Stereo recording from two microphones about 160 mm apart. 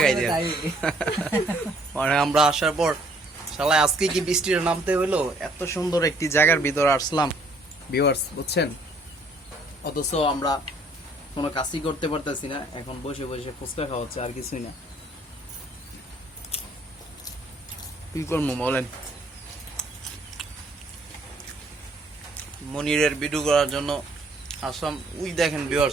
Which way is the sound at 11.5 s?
30° left (ahead or behind).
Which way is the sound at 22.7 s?
5° left (ahead or behind).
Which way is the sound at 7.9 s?
85° left.